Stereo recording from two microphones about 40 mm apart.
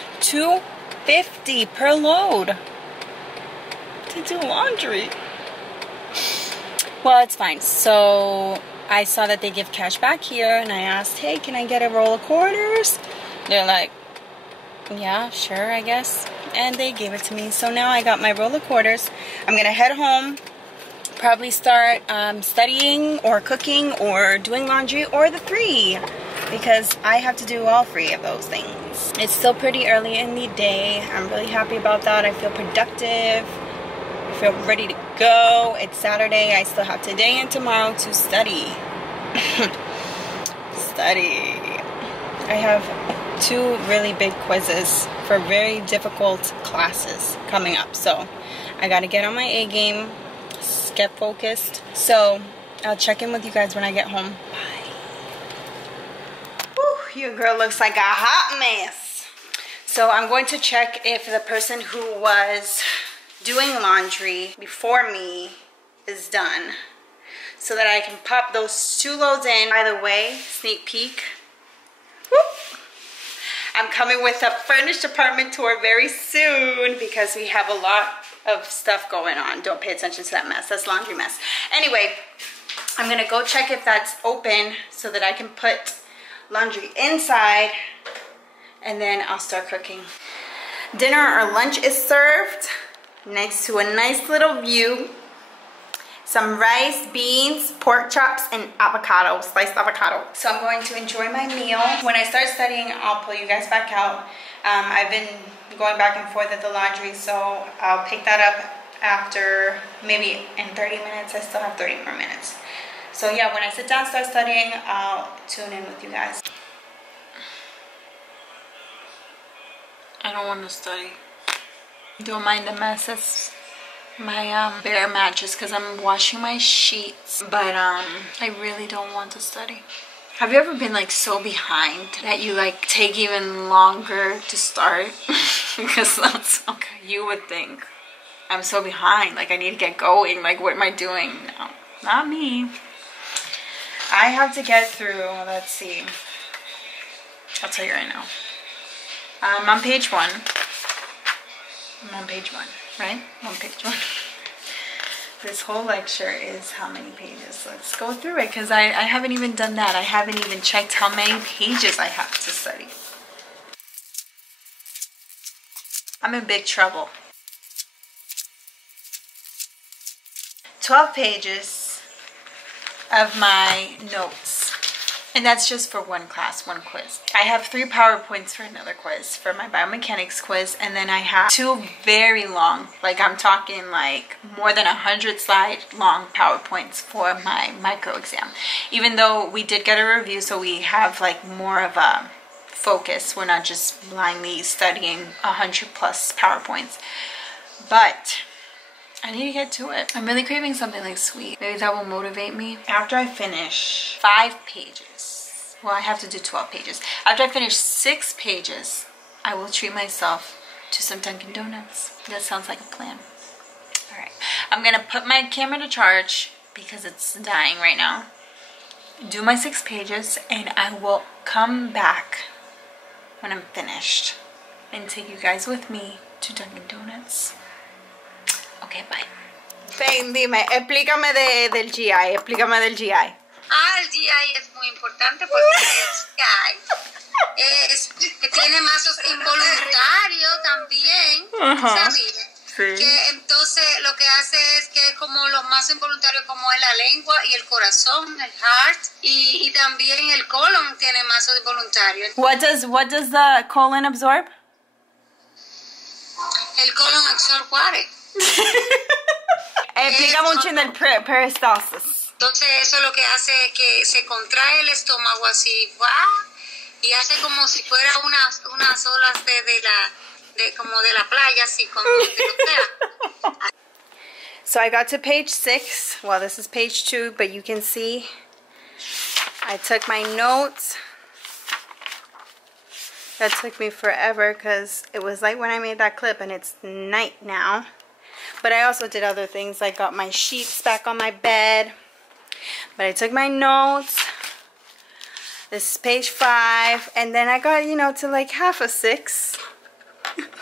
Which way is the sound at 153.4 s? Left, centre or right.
Centre.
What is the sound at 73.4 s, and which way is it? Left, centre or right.
A woman's voice, centre.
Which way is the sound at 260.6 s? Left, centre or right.
Centre.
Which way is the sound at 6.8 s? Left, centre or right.
Centre.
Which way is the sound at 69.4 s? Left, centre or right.
Centre.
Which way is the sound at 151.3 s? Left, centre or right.
Left.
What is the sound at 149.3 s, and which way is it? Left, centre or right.
Speech, centre.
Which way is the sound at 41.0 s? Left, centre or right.
Centre.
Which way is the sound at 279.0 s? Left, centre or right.
Centre.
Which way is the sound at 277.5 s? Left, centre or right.
Centre.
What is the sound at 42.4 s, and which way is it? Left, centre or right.
Speech, centre.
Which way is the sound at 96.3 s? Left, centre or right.
Centre.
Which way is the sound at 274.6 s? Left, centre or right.
Centre.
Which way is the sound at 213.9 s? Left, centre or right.
Centre.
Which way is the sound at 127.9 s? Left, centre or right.
Centre.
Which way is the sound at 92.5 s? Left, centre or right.
Centre.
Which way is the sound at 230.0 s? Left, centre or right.
Centre.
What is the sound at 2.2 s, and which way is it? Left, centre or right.
Speech, centre.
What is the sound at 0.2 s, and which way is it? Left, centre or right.
Speech, centre.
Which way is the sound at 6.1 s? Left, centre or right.
Centre.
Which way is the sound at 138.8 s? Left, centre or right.
Centre.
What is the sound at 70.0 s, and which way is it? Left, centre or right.
A woman's voice, centre.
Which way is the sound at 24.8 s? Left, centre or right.
Centre.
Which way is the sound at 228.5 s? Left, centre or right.
Centre.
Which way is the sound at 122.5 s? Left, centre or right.
Left.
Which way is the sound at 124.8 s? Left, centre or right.
Centre.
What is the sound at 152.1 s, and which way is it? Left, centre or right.
Speech, centre.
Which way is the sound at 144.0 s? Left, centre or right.
Centre.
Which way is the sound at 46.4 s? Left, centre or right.
Centre.